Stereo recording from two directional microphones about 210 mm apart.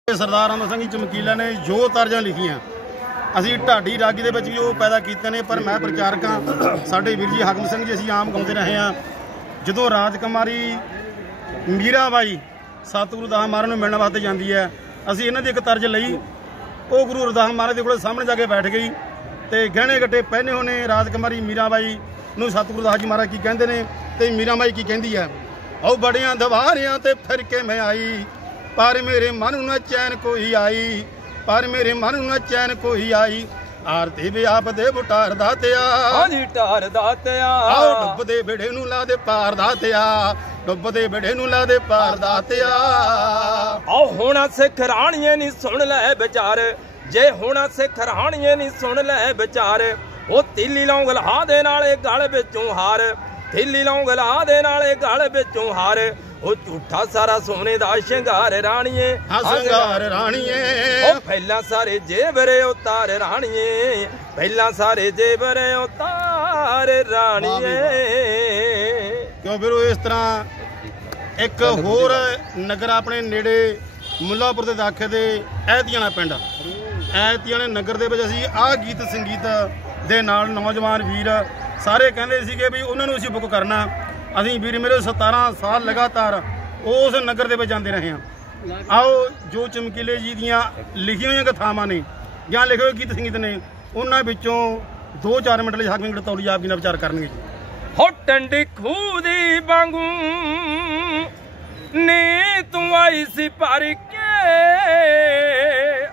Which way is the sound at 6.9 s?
5° left (ahead or behind).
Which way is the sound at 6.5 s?
20° left (ahead or behind).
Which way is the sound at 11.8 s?
5° left (ahead or behind).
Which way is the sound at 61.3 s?
15° right (ahead or behind).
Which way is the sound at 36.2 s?
15° right (ahead or behind).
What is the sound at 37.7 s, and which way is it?
Speech, centre (ahead or behind).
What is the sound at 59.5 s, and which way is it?
Speech, centre (ahead or behind).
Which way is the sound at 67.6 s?
15° right (ahead or behind).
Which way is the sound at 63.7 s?
15° right (ahead or behind).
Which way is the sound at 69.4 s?
Centre (ahead or behind).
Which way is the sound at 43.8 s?
15° right (ahead or behind).